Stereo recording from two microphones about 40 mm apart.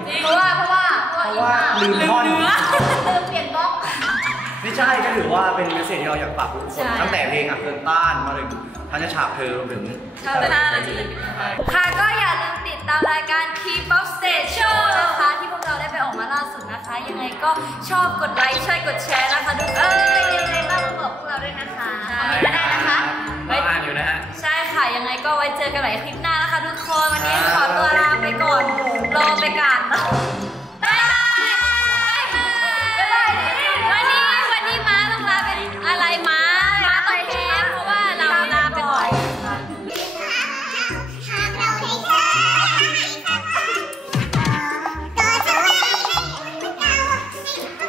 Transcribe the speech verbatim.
เพราะว่าเพราะว่าเพราะว่าลืมท่อนลืมเปลี่ยนบล็อกไม่ใช่ก็ถือว่าเป็นเมสเซจที่เราอยากฝากทุกคนตั้งแต่เพลงอ่ะเกินต้านมาถึงทันจะฉาบเธอถึงค่ะก็อย่าลืมติดตามรายการ K-pop Stage Show นะคะที่พวกเราได้ไปออกมาล่าสุดนะคะยังไงก็ชอบกดไลค์ช่วยกดแชร์นะคะทุกคนยังไงก็มาบอกพวกเราด้วยนะคะก็ได้นะคะไว้อ่านอยู่นะฮะใช่ค่ะยังไงก็ไว้เจอกันใหม่คลิปหน้านะคะทุกคนวันนี้ขอตัวลาไปก่อนรอไปกันบ๊ายบายวันนี้วันนี้ม้าต้องลาเป็นอะไรม้าม้าต้องแพ้เพราะว่าเราลาไปก่อน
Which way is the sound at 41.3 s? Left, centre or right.
Centre.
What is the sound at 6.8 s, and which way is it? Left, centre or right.
Music, centre.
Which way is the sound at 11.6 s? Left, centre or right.
Centre.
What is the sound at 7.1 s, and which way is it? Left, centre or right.
Speech, right.